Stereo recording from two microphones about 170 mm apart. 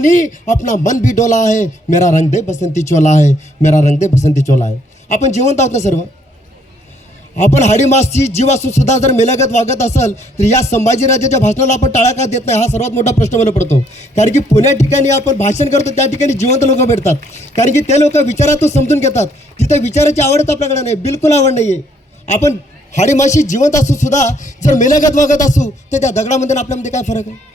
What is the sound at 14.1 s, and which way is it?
Speech, 40° left (ahead or behind).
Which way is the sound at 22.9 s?
45° left (ahead or behind).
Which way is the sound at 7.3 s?
40° left (ahead or behind).